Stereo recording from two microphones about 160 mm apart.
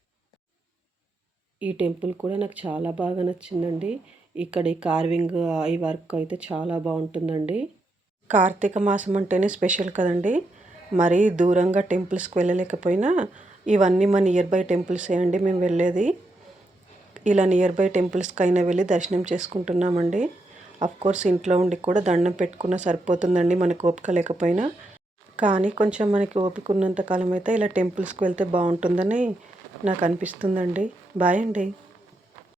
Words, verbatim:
ఈ టెంపుల్ కూడా నాకు చాలా బాగా నచ్చిందండి. ఇక్కడ ఈ కార్వింగ్ ఈ వర్క్ అయితే చాలా బాగుంటుందండి. కార్తీక మాసం అంటేనే స్పెషల్ కదండి. మరీ దూరంగా టెంపుల్స్కి వెళ్ళలేకపోయినా ఇవన్నీ మా నియర్ బై టెంపుల్సే అండి మేము వెళ్ళేది. ఇలా నియర్ బై టెంపుల్స్కి అయినా వెళ్ళి దర్శనం చేసుకుంటున్నామండి. అఫ్కోర్స్ ఇంట్లో ఉండి కూడా దండం పెట్టుకున్న సరిపోతుందండి మనకు ఓపిక లేకపోయినా. కానీ కొంచెం మనకి ఓపిక ఉన్నంత కాలం అయితే ఇలా టెంపుల్స్కి వెళ్తే బాగుంటుందని నాకు అనిపిస్తుందండి. బాయ్ అండి.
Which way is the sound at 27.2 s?
55° right (ahead or behind).